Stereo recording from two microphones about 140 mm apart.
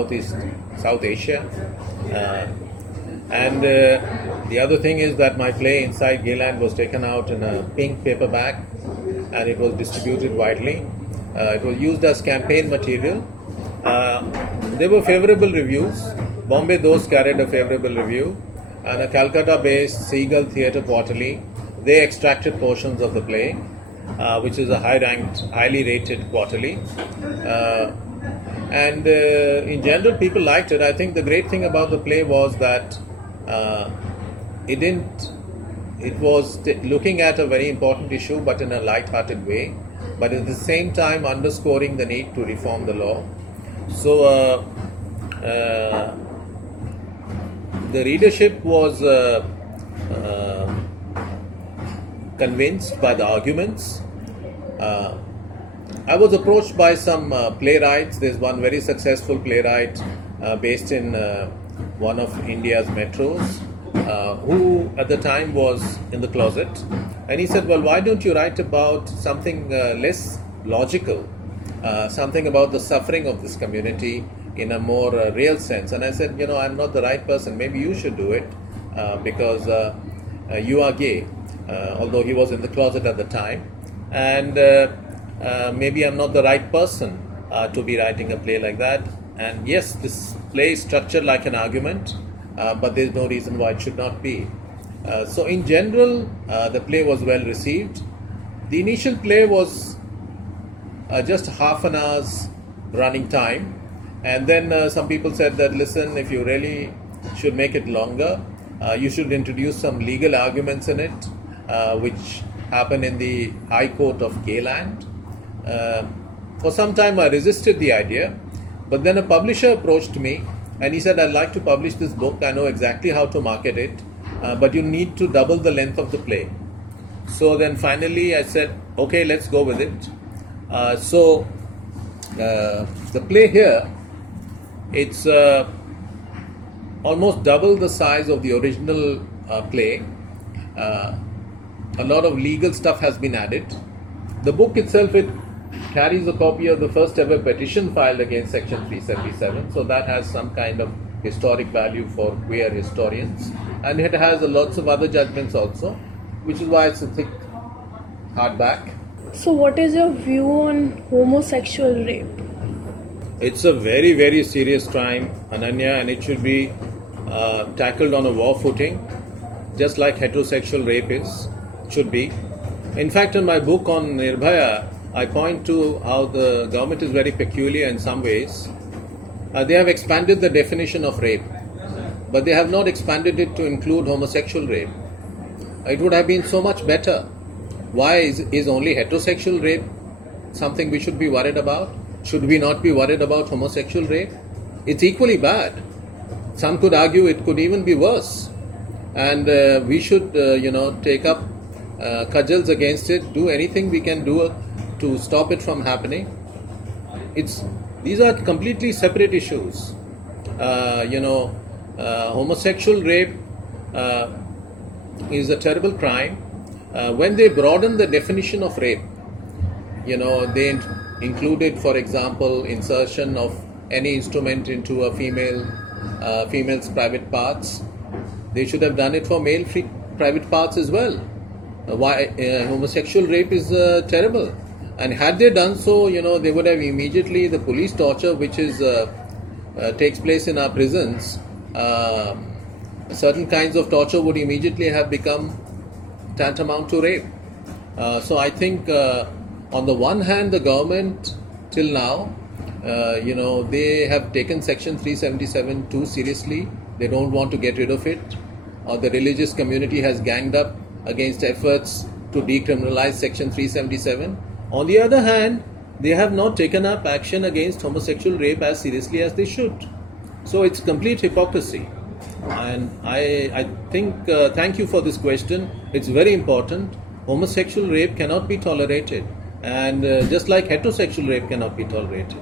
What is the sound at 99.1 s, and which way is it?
Speech, 90° right.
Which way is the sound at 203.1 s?
90° right.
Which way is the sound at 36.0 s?
90° right.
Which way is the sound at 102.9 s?
90° right.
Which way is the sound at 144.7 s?
90° right.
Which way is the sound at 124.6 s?
90° right.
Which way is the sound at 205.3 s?
90° right.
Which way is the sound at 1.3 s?
90° right.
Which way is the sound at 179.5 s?
90° right.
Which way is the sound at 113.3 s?
90° right.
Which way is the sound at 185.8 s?
90° right.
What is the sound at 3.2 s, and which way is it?
Speech, 90° right.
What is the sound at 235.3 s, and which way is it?
Speech, 90° right.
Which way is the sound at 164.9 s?
90° right.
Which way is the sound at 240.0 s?
90° right.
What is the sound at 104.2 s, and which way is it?
Speech, 90° right.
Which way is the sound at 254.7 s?
90° right.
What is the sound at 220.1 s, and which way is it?
Speech, 90° right.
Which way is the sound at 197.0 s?
90° right.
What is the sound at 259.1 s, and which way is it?
Speech, 90° right.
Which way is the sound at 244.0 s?
90° right.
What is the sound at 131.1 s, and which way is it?
Speech, 90° right.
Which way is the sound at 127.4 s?
90° right.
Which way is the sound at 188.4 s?
90° right.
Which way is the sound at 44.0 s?
90° right.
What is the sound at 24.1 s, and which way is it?
A man's voice, 90° right.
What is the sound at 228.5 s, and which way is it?
Speech, 90° right.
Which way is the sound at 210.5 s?
90° right.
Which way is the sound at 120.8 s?
90° right.